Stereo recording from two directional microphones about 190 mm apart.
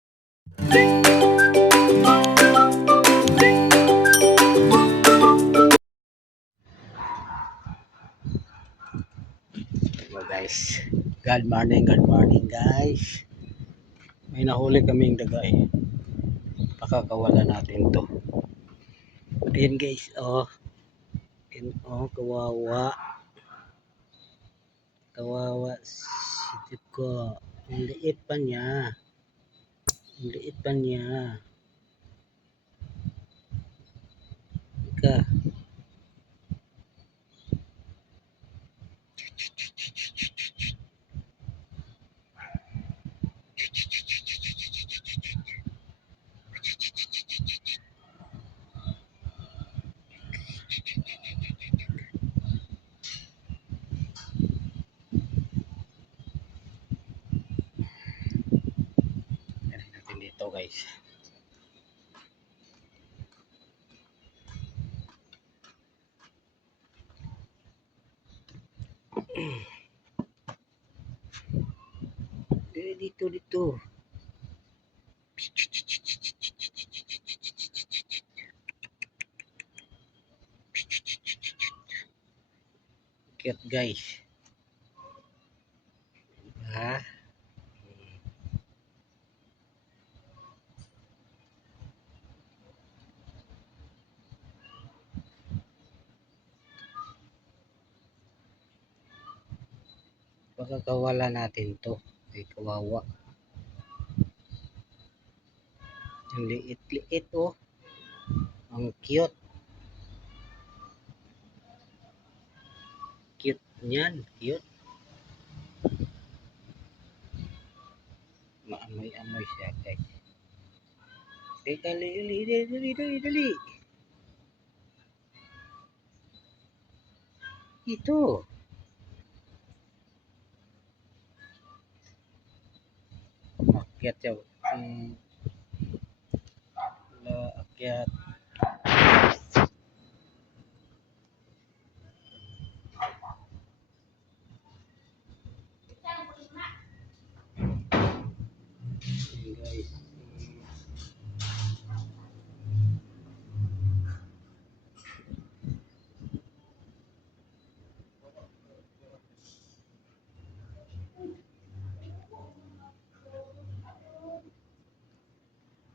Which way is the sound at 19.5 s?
5° right (ahead or behind).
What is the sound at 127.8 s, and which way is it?
Speech, 15° right (ahead or behind).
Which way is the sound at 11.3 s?
10° right (ahead or behind).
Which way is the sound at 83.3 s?
5° right (ahead or behind).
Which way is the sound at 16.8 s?
10° right (ahead or behind).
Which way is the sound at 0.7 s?
5° left (ahead or behind).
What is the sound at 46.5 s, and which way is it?
Frog, 15° right (ahead or behind).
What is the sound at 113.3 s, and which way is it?
Speech, 10° right (ahead or behind).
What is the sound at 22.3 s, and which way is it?
Speech, 10° right (ahead or behind).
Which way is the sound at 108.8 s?
15° right (ahead or behind).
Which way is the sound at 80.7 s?
15° right (ahead or behind).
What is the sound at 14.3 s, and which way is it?
Speech, 10° right (ahead or behind).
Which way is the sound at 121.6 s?
15° right (ahead or behind).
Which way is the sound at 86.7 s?
Centre (ahead or behind).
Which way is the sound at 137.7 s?
10° right (ahead or behind).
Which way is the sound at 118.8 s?
20° right (ahead or behind).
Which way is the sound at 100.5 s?
15° right (ahead or behind).